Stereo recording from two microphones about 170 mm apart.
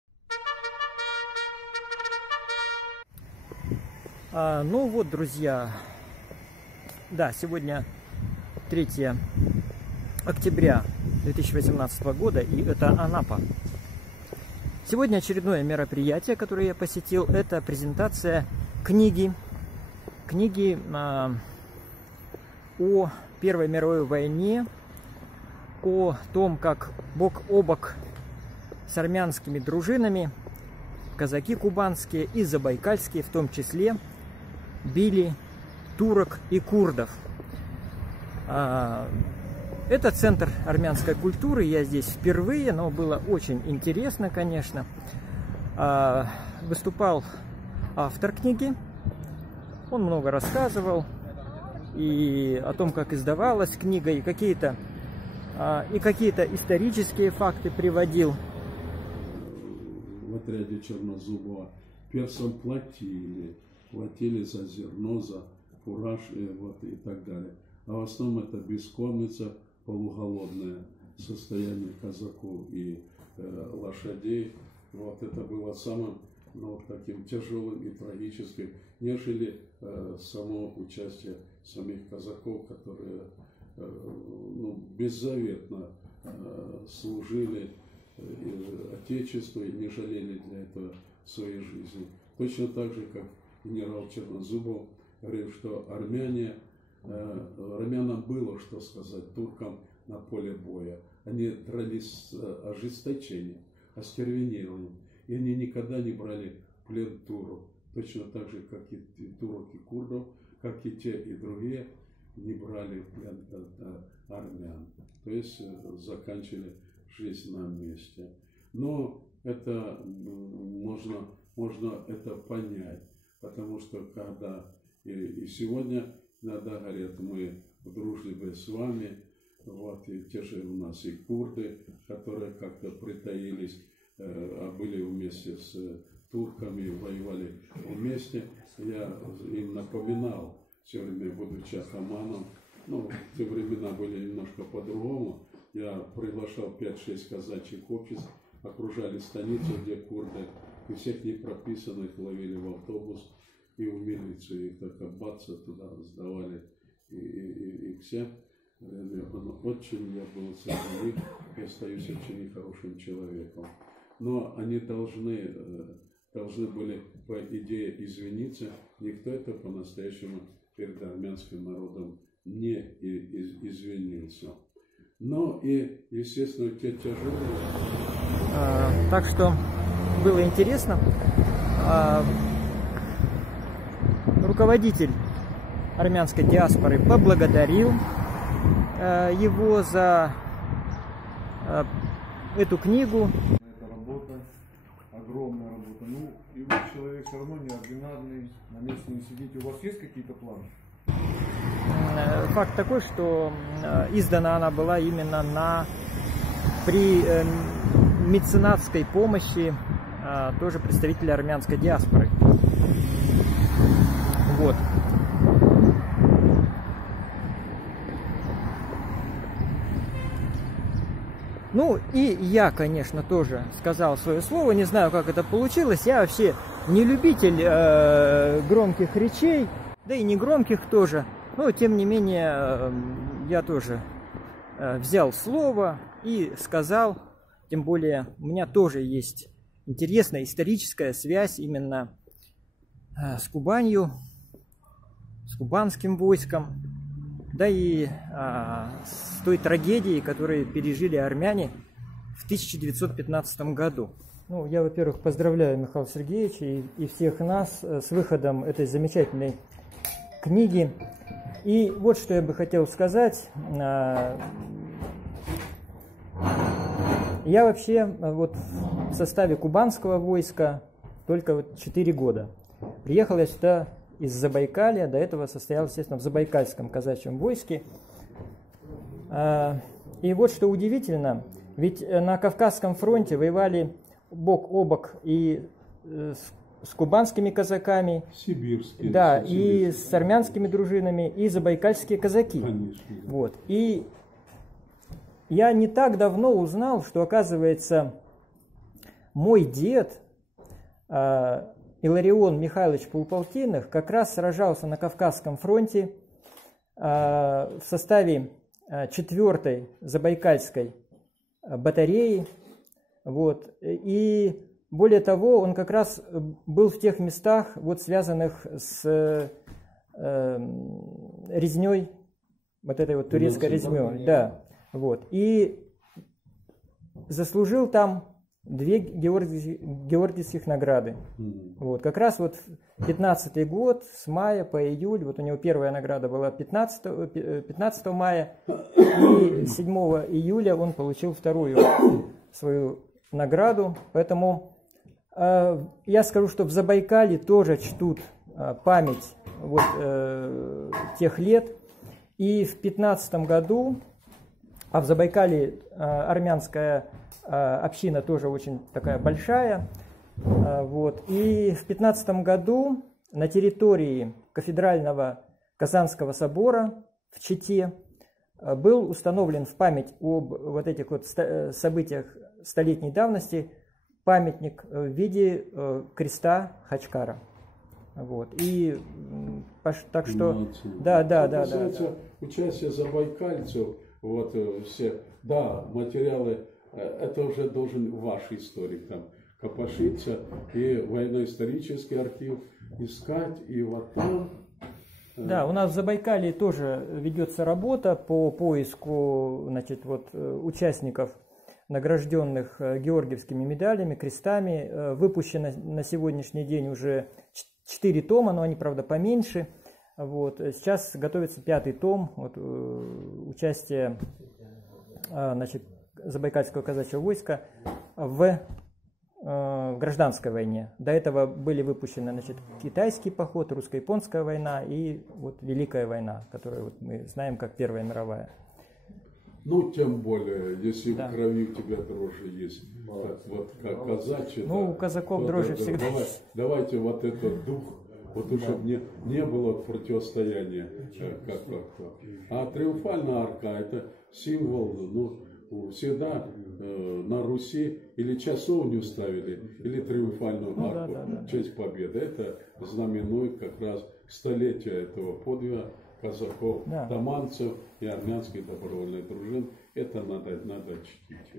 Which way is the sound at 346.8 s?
5° right (ahead or behind).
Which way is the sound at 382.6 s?
35° left (ahead or behind).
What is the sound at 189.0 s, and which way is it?
Speech, centre (ahead or behind).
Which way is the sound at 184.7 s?
25° right (ahead or behind).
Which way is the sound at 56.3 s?
5° left (ahead or behind).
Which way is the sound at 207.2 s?
Centre (ahead or behind).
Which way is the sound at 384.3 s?
30° left (ahead or behind).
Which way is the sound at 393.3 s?
50° left (ahead or behind).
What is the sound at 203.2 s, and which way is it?
Speech, 25° right (ahead or behind).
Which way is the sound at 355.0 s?
10° left (ahead or behind).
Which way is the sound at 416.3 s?
10° right (ahead or behind).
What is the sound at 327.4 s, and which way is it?
Speech, 10° right (ahead or behind).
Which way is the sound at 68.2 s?
5° left (ahead or behind).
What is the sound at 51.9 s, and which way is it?
Speech, 25° right (ahead or behind).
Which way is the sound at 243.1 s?
Centre (ahead or behind).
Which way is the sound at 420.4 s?
10° right (ahead or behind).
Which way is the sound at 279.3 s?
5° right (ahead or behind).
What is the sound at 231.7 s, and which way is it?
Speech, 25° right (ahead or behind).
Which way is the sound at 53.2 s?
Centre (ahead or behind).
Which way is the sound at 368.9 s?
10° right (ahead or behind).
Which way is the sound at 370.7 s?
10° left (ahead or behind).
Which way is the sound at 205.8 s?
45° right (ahead or behind).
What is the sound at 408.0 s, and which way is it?
Speech, 10° right (ahead or behind).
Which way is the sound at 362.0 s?
10° left (ahead or behind).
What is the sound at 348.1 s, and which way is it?
Speech, centre (ahead or behind).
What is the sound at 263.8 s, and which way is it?
Speech, 10° right (ahead or behind).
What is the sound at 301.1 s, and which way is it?
Speech, 5° right (ahead or behind).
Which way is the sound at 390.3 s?
50° left (ahead or behind).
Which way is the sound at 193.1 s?
45° right (ahead or behind).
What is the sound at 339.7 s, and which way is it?
Speech, 10° right (ahead or behind).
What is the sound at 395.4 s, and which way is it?
Speech, centre (ahead or behind).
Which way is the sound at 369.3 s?
10° right (ahead or behind).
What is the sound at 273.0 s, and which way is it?
Speech, 5° right (ahead or behind).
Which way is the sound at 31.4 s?
Centre (ahead or behind).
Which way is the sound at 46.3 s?
25° right (ahead or behind).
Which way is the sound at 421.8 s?
15° left (ahead or behind).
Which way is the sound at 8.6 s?
25° right (ahead or behind).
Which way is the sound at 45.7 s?
15° right (ahead or behind).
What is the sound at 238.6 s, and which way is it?
Speech, centre (ahead or behind).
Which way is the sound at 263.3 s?
15° left (ahead or behind).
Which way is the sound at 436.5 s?
35° left (ahead or behind).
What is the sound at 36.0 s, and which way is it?
Speech, centre (ahead or behind).